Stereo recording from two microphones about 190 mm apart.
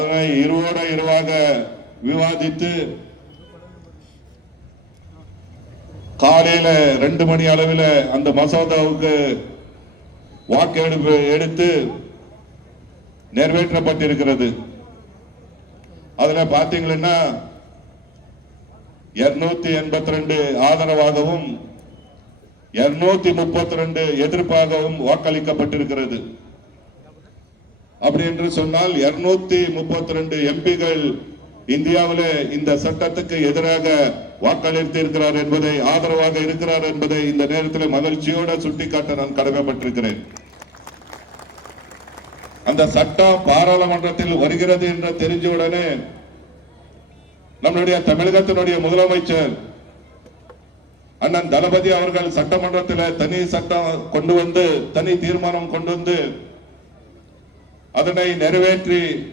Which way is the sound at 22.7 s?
55° right (ahead or behind).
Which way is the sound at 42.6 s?
85° right.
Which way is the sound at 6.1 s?
55° right (ahead or behind).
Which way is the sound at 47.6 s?
60° right (ahead or behind).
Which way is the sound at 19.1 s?
55° right (ahead or behind).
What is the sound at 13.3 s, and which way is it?
A man's voice, 55° right (ahead or behind).